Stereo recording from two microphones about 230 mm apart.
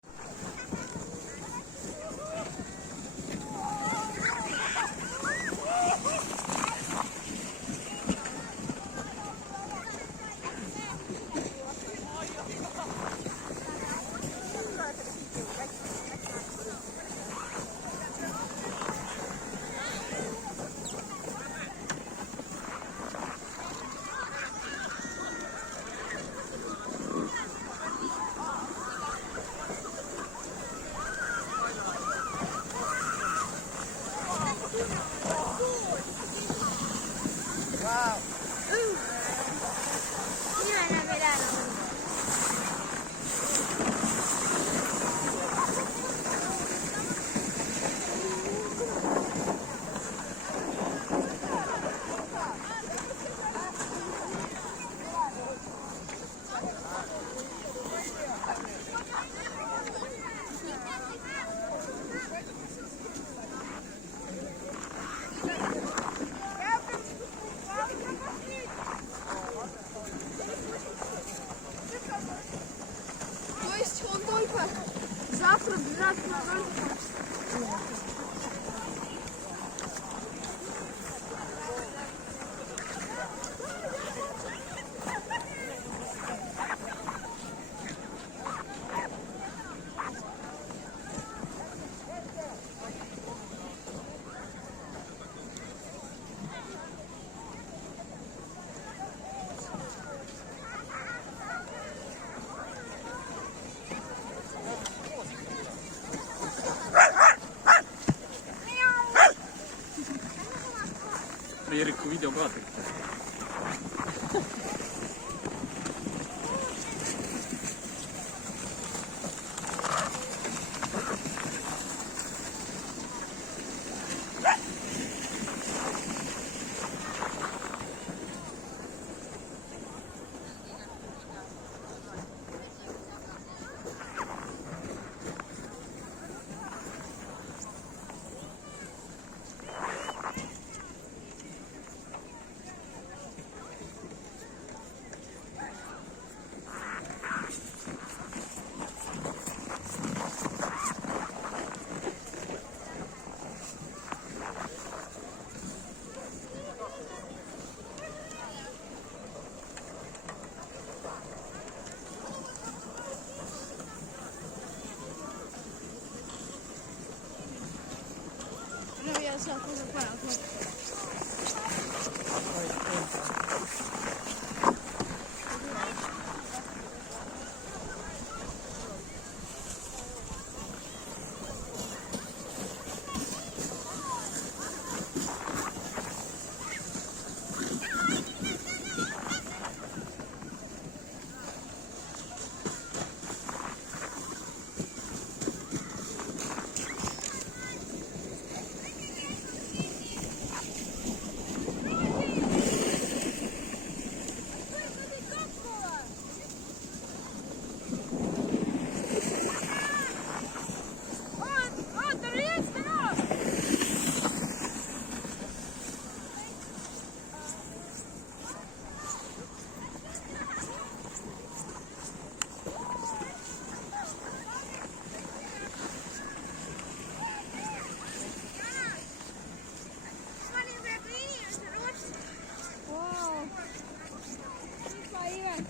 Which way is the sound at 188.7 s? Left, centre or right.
Right.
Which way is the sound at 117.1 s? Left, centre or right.
Left.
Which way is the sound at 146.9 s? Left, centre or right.
Centre.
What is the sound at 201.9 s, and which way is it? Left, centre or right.
Waves, left.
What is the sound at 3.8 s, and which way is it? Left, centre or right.
Boat, left.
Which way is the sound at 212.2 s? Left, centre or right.
Centre.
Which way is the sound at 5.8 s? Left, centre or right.
Left.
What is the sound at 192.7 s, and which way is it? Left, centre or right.
Music, right.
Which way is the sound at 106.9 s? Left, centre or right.
Right.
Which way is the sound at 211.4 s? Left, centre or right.
Centre.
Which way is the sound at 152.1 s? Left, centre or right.
Right.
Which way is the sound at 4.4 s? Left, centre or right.
Left.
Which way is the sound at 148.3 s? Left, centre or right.
Left.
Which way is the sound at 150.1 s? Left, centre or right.
Centre.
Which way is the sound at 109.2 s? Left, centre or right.
Right.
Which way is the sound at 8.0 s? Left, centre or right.
Left.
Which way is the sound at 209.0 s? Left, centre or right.
Left.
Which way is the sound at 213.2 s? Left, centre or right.
Left.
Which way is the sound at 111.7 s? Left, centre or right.
Right.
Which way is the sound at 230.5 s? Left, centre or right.
Left.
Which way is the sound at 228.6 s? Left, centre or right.
Left.